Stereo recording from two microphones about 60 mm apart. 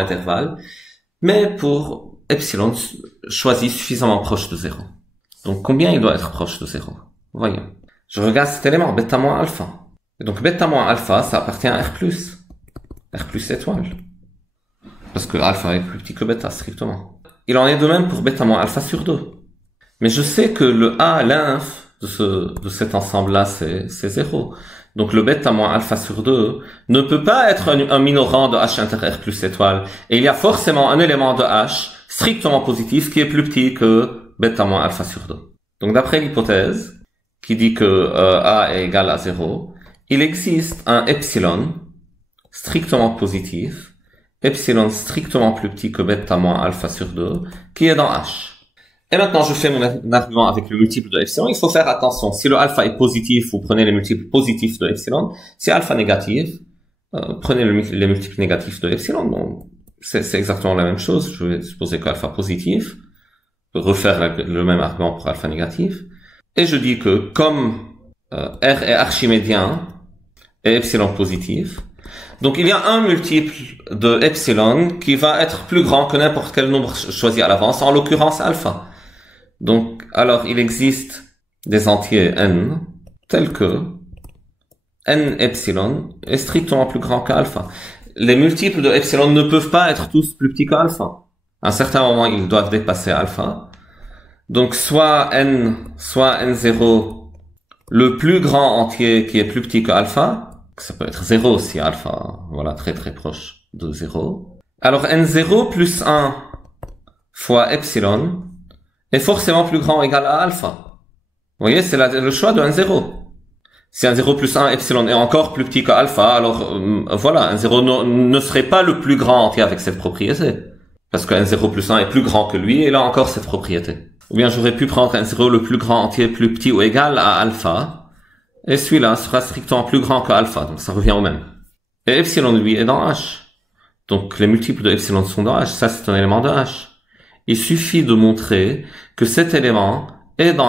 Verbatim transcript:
intervalle, mais pour epsilon choisi suffisamment proche de zéro. Donc combien il doit être proche de zéro? Voyons. Je regarde cet élément, bêta moins alpha. Et donc bêta moins alpha, ça appartient à R plus. R plus étoile. Parce que alpha est plus petit que bêta, strictement. Il en est de même pour bêta moins alpha sur deux. Mais je sais que le A, l'inf de, ce, de cet ensemble-là, c'est zéro. Donc le bêta moins alpha sur deux ne peut pas être un, un minorant de H inter R plus étoile. Et il y a forcément un élément de H strictement positif qui est plus petit que bêta moins alpha sur deux. Donc d'après l'hypothèse, qui dit que euh, A est égal à zéro, il existe un epsilon strictement positif, epsilon strictement plus petit que bêta moins alpha sur deux, qui est dans H. Et maintenant, je fais mon argument avec le multiple de epsilon. Il faut faire attention. Si le alpha est positif, vous prenez les multiples positifs de epsilon. Si alpha négatif, euh, prenez le, les multiples négatifs de epsilon. Bon, c'est exactement la même chose. Je vais supposer que alpha positif, refaire le, le même argument pour alpha négatif. Et je dis que comme euh, R est archimédien et epsilon positif, donc il y a un multiple de epsilon qui va être plus grand que n'importe quel nombre choisi à l'avance, en l'occurrence alpha. Donc, alors, il existe des entiers n tels que n epsilon est strictement plus grand qu'alpha. Les multiples de epsilon ne peuvent pas être tous plus petits qu'alpha. À un certain moment, ils doivent dépasser alpha. Donc, soit n, soit n zéro, le plus grand entier qui est plus petit qu'alpha, ça peut être zéro si alpha, voilà, très très proche de zéro. Alors, n zéro plus un fois epsilon est forcément plus grand ou égal à alpha. Vous voyez, c'est le choix de n zéro. Si n zéro plus un epsilon est encore plus petit que alpha, alors euh, voilà, n zéro ne, ne serait pas le plus grand entier avec cette propriété. Parce que n zéro plus un est plus grand que lui, et il a encore cette propriété. Ou bien j'aurais pu prendre n zéro le plus grand entier plus petit ou égal à alpha, et celui-là sera strictement plus grand que alpha, donc ça revient au même. Et epsilon, lui, est dans H. Donc les multiples de epsilon sont dans H, ça c'est un élément de H. Il suffit de montrer que cet élément est dans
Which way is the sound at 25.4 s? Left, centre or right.
Right.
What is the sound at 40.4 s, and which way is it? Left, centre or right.
Speech, right.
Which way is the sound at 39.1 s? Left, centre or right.
Centre.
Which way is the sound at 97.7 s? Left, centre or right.
Centre.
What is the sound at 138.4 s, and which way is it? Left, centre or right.
Speech, centre.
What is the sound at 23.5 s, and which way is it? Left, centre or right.
Speech, right.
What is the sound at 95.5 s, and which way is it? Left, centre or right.
Speech, centre.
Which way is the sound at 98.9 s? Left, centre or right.
Centre.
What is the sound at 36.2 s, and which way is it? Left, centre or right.
A man's voice, centre.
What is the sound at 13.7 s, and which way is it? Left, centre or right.
Speech, centre.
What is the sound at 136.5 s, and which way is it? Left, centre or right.
Speech, centre.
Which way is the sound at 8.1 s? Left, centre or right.
Centre.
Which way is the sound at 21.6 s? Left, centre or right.
Right.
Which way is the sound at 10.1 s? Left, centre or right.
Centre.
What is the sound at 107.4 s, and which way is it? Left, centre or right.
Speech, centre.